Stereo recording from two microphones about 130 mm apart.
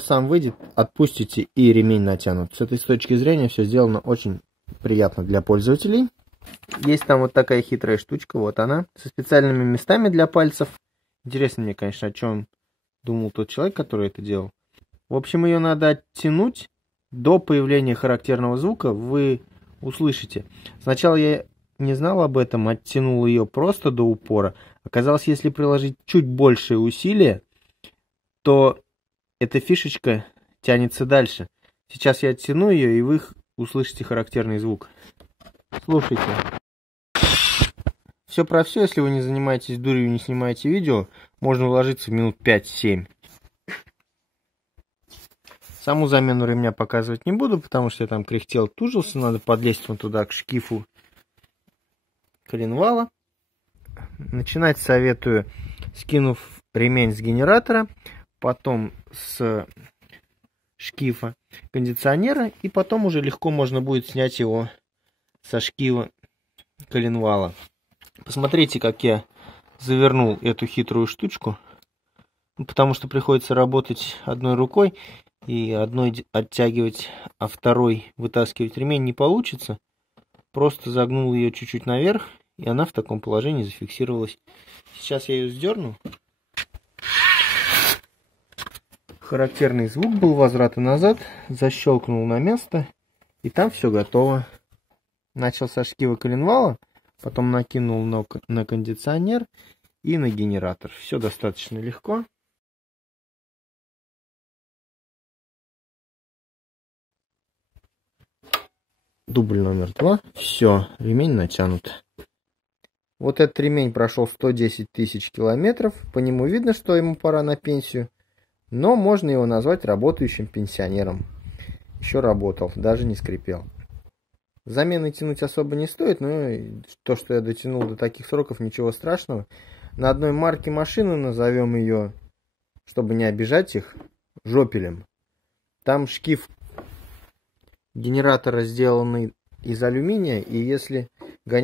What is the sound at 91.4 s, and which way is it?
Speech, 15° left (ahead or behind).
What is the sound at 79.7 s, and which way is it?
Speech, 30° right (ahead or behind).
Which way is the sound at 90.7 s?
5° right (ahead or behind).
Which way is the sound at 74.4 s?
Centre (ahead or behind).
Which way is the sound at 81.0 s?
5° right (ahead or behind).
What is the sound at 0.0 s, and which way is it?
Speech, 40° right (ahead or behind).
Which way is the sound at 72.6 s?
Centre (ahead or behind).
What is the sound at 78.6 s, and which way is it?
Speech, 5° right (ahead or behind).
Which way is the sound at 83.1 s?
10° right (ahead or behind).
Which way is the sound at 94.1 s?
30° left (ahead or behind).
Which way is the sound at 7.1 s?
10° left (ahead or behind).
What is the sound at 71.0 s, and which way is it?
Speech, 60° right (ahead or behind).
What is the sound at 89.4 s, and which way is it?
Speech, 10° left (ahead or behind).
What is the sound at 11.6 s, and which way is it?
Speech, 10° left (ahead or behind).